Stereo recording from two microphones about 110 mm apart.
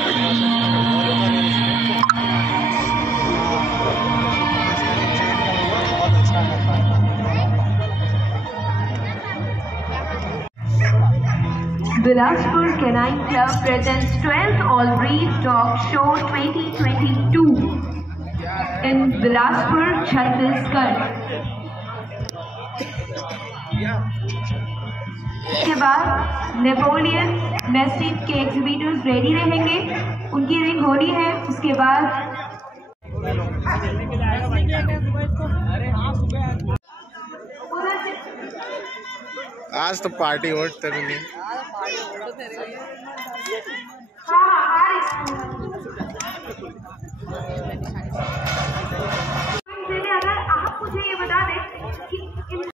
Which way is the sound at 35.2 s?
15° left (ahead or behind).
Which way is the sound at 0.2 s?
Centre (ahead or behind).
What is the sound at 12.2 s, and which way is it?
A woman's voice, 5° left (ahead or behind).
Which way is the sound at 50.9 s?
20° left (ahead or behind).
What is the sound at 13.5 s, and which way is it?
Speech, 15° left (ahead or behind).